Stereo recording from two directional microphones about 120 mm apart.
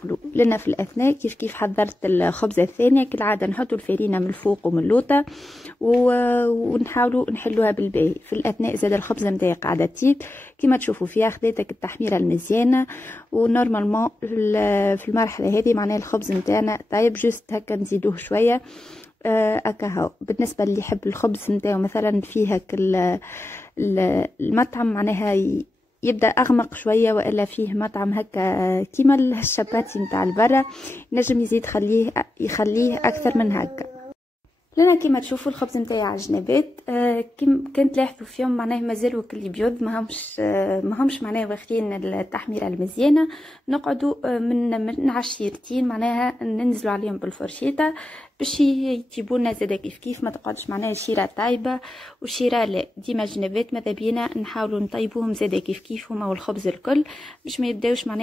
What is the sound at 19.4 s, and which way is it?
Speech, 20° left (ahead or behind).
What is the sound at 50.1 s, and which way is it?
Speech, 25° left (ahead or behind).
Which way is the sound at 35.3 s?
10° left (ahead or behind).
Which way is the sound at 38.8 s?
5° left (ahead or behind).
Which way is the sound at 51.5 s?
5° left (ahead or behind).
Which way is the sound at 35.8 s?
30° left (ahead or behind).